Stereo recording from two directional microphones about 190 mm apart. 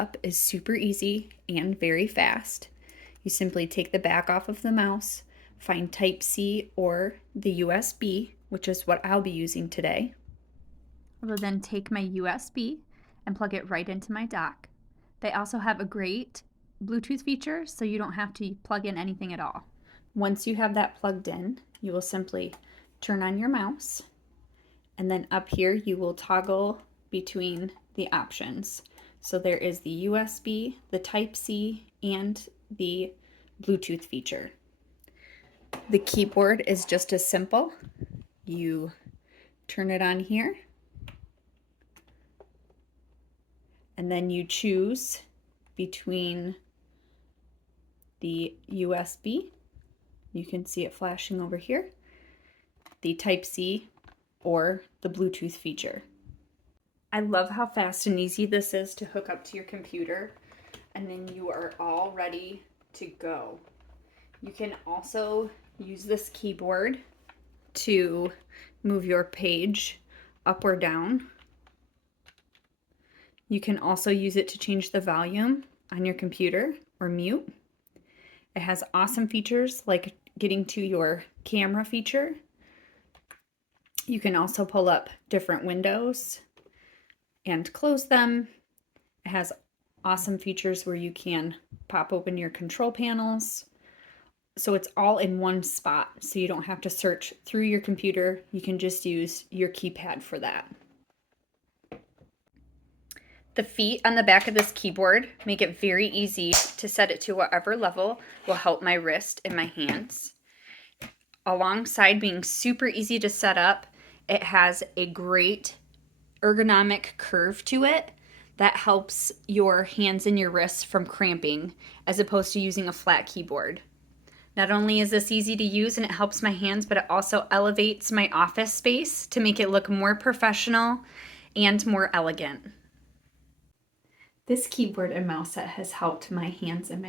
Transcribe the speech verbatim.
up is super easy and very fast. You simply take the back off of the mouse, find Type C or the U S B, which is what I'll be using today. I will then take my U S B and plug it right into my dock. They also have a great Bluetooth feature, so you don't have to plug in anything at all. Once you have that plugged in, you will simply turn on your mouse, and then up here you will toggle between the options. So there is the U S B, the Type C, and the Bluetooth feature. The keyboard is just as simple. You turn it on here, and then you choose between the U S B, you can see it flashing over here, the Type C, or the Bluetooth feature. I love how fast and easy this is to hook up to your computer, and then you are all ready to go. You can also use this keyboard to move your page up or down. You can also use it to change the volume on your computer or mute. It has awesome features like getting to your camera feature. You can also pull up different windows and close them. It has awesome features where you can pop open your control panels. So it's all in one spot, so you don't have to search through your computer. You can just use your keypad for that. The feet on the back of this keyboard make it very easy to set it to whatever level will help my wrist and my hands. Alongside being super easy to set up, it has a great ergonomic curve to it that helps your hands and your wrists from cramping, as opposed to using a flat keyboard. Not only is this easy to use and it helps my hands, but it also elevates my office space to make it look more professional and more elegant. This keyboard and mouse set has helped my hands and my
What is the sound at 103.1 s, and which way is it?
A woman's voice, 5° left (ahead or behind).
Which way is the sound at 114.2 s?
10° right (ahead or behind).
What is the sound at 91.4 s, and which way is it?
Speech, 35° left (ahead or behind).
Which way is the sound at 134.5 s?
Centre (ahead or behind).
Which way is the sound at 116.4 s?
35° right (ahead or behind).